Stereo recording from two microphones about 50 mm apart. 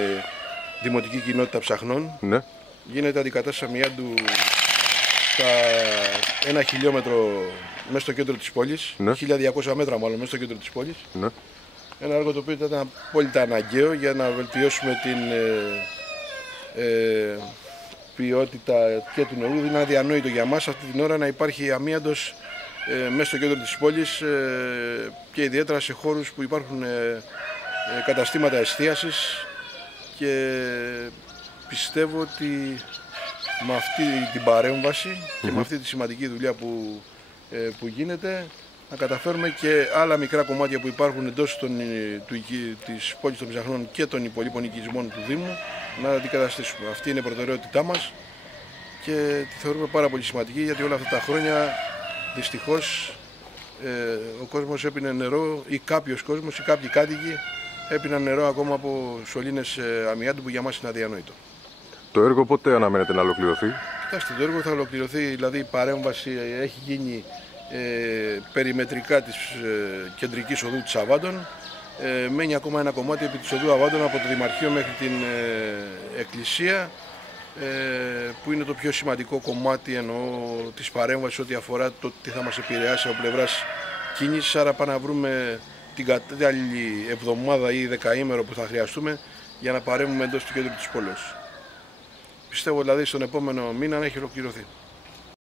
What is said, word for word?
Δημοτική Κοινότητα Ψαχνών. Ναι. Γίνεται αντικατάσταση αμοιάντου στα ένα χιλιόμετρο μέσα στο κέντρο της πόλης. Ναι. χίλια διακόσια μέτρα μάλλον μέσα στο κέντρο της πόλης. Ναι. Ένα έργο το οποίο ήταν απόλυτα αναγκαίο για να βελτιώσουμε την ε, ε, ποιότητα και του νερού. Είναι αδιανόητο για μας αυτή την ώρα να υπάρχει αμίαντος ε, μέσα στο κέντρο της πόλης ε, και ιδιαίτερα σε χώρους που υπάρχουν ε, ε, καταστήματα εστίασης, και πιστεύω ότι με αυτή την παρέμβαση mm-hmm. και με αυτή τη σημαντική δουλειά που, ε, που γίνεται να καταφέρουμε και άλλα μικρά κομμάτια που υπάρχουν εντός των, του, της πόλης των Ψαχνών και των υπολείπων οικισμών του Δήμου να αντικαταστήσουμε. Αυτή είναι η προτεραιότητά μας και τη θεωρούμε πάρα πολύ σημαντική, γιατί όλα αυτά τα χρόνια δυστυχώς ε, ο κόσμος έπινε νερό, ή κάποιος κόσμος ή κάποιοι κάτοικοι έπιναν νερό ακόμα από σωλήνες ε, αμοιάντου, που για μας είναι αδιανόητο. Το έργο πότε αναμένεται να ολοκληρωθεί? Κοιτάξτε, το έργο θα ολοκληρωθεί, δηλαδή η παρέμβαση έχει γίνει ε, περιμετρικά της ε, κεντρικής οδού της Αβάντων. Ε, μένει ακόμα ένα κομμάτι επί της οδού Αβάντων από το Δημαρχείο μέχρι την ε, Εκκλησία, ε, που είναι το πιο σημαντικό κομμάτι, εννοώ, της παρέμβασης ό,τι αφορά το τι θα μας επηρεάσει από πλευράς κίνησης. Άρα πάμε να βρούμε την κατάλληλη εβδομάδα ή δεκαήμερο που θα χρειαστούμε για να παρέμβουμε εντός του κέντρου της πόλης. Πιστεύω δηλαδή στον επόμενο μήνα να έχει ολοκληρωθεί.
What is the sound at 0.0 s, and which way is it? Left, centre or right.
Chicken, centre.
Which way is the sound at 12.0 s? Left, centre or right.
Centre.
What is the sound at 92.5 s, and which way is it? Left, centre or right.
Speech, centre.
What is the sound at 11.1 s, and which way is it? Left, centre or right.
Speech, left.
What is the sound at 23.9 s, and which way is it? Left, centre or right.
A man's voice, centre.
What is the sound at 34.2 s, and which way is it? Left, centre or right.
Speech, right.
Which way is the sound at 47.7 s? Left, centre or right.
Centre.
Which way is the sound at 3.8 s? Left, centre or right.
Left.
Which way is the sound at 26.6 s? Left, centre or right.
Centre.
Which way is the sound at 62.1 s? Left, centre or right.
Centre.